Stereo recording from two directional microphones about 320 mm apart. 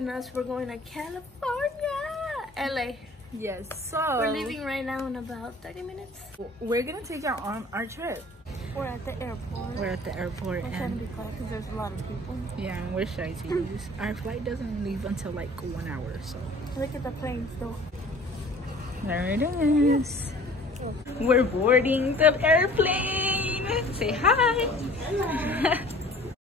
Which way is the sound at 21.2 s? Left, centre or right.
Centre.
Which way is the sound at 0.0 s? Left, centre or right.
Centre.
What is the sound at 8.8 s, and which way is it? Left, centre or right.
A woman's voice, centre.